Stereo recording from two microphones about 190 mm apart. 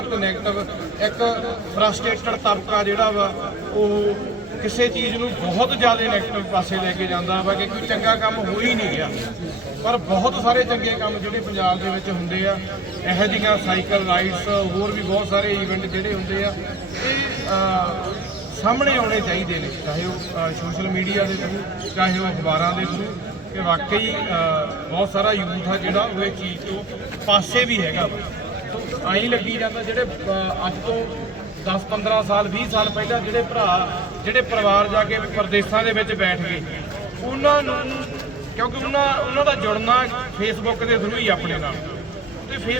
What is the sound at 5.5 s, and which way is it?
A man's voice, 15° right (ahead or behind).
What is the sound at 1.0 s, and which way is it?
A man's voice, 20° right (ahead or behind).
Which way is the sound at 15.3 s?
20° right (ahead or behind).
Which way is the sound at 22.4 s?
10° right (ahead or behind).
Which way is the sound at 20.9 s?
20° right (ahead or behind).